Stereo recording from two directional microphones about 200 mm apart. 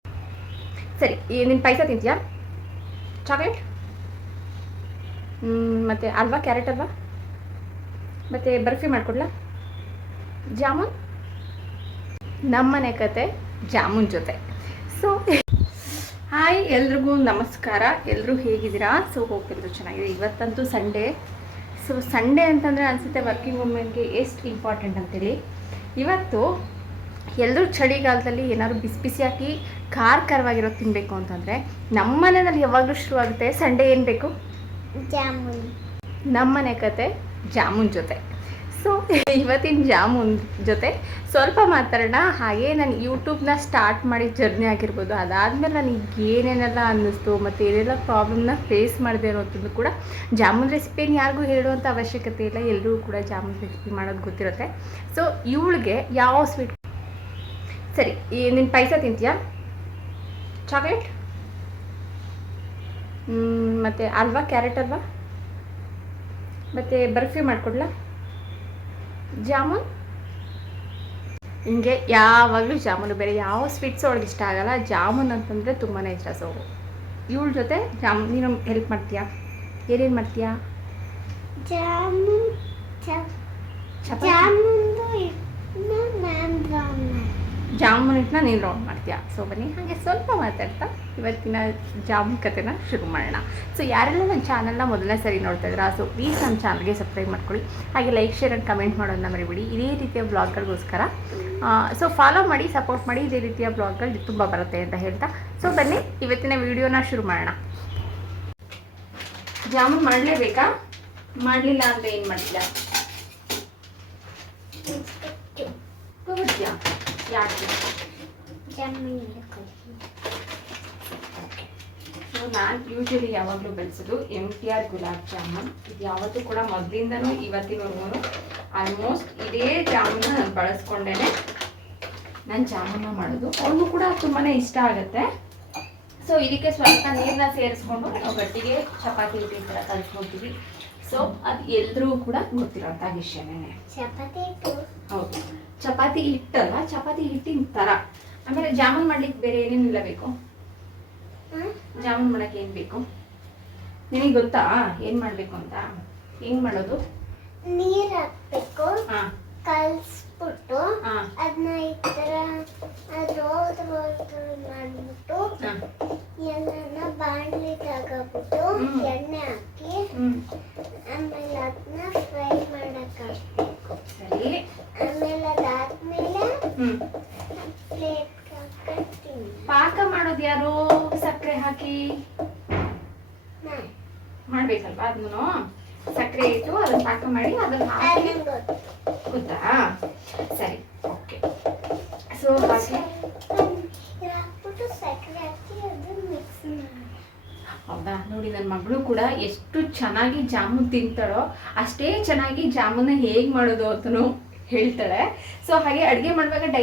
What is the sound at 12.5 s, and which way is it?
A woman's voice, centre (ahead or behind).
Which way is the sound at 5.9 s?
5° right (ahead or behind).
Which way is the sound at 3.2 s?
Centre (ahead or behind).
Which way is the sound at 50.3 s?
5° right (ahead or behind).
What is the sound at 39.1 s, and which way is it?
A woman's voice, centre (ahead or behind).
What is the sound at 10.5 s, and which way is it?
A woman's voice, 5° right (ahead or behind).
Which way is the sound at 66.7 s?
10° right (ahead or behind).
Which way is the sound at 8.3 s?
10° right (ahead or behind).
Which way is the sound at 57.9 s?
10° right (ahead or behind).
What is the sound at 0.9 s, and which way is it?
A woman's voice, 10° right (ahead or behind).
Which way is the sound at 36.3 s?
Centre (ahead or behind).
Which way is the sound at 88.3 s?
10° right (ahead or behind).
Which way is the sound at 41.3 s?
5° right (ahead or behind).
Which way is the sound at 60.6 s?
Centre (ahead or behind).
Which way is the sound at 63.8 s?
5° right (ahead or behind).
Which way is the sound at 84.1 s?
5° right (ahead or behind).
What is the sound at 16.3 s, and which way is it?
A woman's voice, 5° right (ahead or behind).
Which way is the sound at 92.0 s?
5° right (ahead or behind).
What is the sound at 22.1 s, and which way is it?
A woman's voice, 5° right (ahead or behind).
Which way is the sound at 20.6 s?
25° right (ahead or behind).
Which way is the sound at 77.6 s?
10° right (ahead or behind).